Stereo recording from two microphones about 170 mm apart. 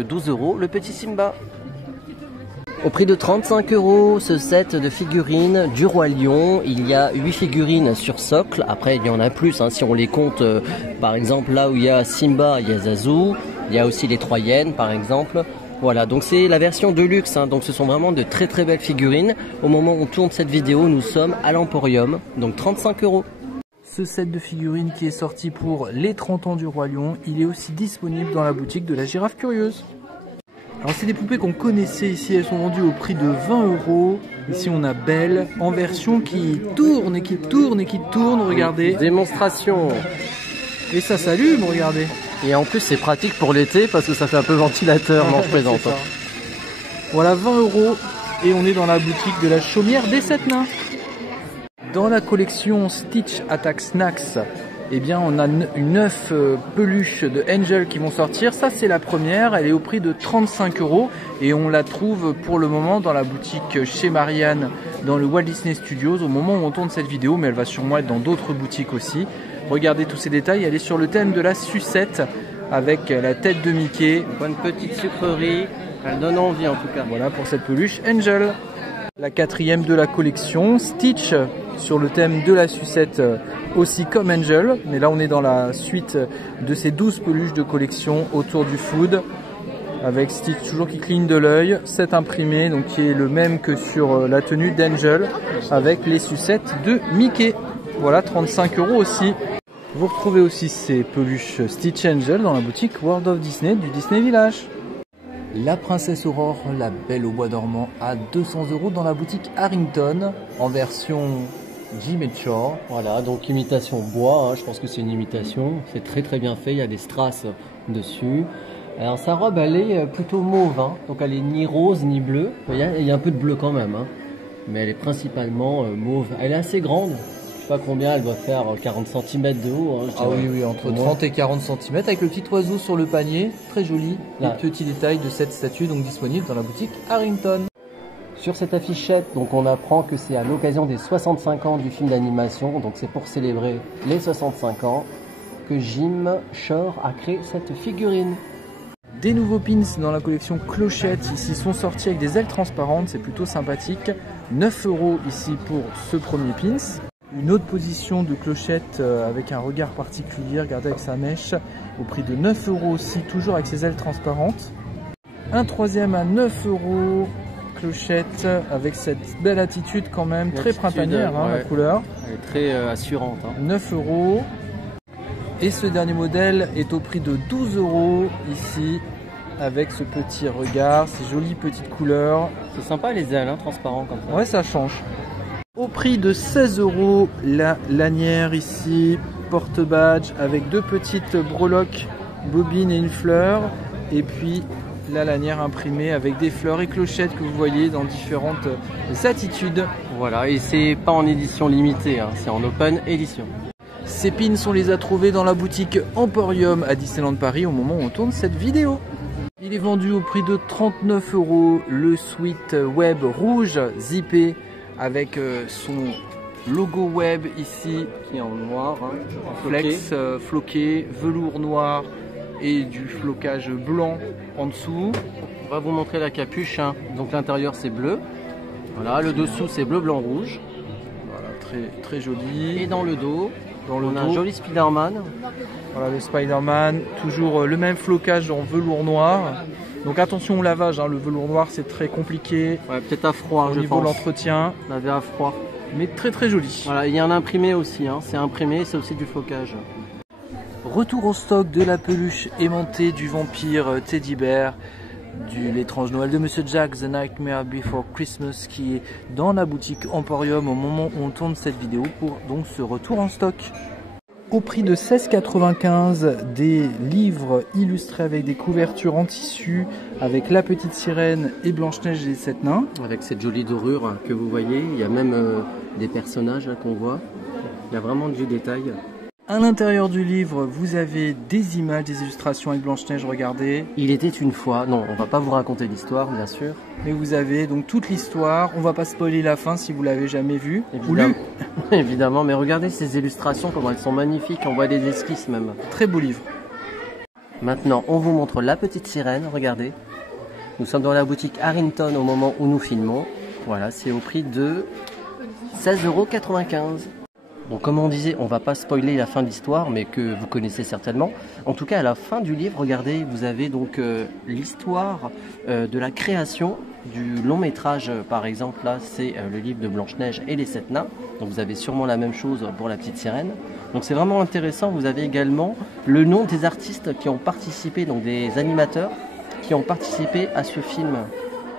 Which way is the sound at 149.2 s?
10° left (ahead or behind).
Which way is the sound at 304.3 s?
15° left (ahead or behind).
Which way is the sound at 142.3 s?
35° right (ahead or behind).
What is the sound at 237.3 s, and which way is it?
Speech, 10° left (ahead or behind).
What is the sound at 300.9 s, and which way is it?
Speech, 15° left (ahead or behind).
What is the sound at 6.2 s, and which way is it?
A man's voice, 40° left (ahead or behind).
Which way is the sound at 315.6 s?
10° left (ahead or behind).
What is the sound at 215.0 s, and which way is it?
Speech, 10° left (ahead or behind).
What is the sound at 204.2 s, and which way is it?
Speech, centre (ahead or behind).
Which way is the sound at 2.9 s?
25° left (ahead or behind).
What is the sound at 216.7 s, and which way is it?
Speech, 5° right (ahead or behind).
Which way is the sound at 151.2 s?
35° left (ahead or behind).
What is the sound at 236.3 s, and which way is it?
Speech, 10° left (ahead or behind).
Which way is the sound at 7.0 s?
25° left (ahead or behind).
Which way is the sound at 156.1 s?
10° left (ahead or behind).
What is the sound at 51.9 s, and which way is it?
Speech, 5° left (ahead or behind).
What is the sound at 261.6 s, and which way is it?
Speech, 10° left (ahead or behind).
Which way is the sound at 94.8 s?
15° left (ahead or behind).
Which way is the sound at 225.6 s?
Centre (ahead or behind).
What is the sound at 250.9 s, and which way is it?
Speech, 10° left (ahead or behind).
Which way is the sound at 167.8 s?
10° left (ahead or behind).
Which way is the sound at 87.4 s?
30° left (ahead or behind).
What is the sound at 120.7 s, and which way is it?
Speech, 40° right (ahead or behind).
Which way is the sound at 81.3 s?
10° left (ahead or behind).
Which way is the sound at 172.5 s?
Centre (ahead or behind).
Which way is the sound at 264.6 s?
Centre (ahead or behind).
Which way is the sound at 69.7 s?
5° left (ahead or behind).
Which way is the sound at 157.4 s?
15° left (ahead or behind).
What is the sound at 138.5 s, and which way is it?
Speech, 35° right (ahead or behind).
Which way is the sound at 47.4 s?
10° left (ahead or behind).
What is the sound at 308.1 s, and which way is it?
A man's voice, centre (ahead or behind).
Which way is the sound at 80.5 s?
25° left (ahead or behind).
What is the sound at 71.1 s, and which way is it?
A man's voice, centre (ahead or behind).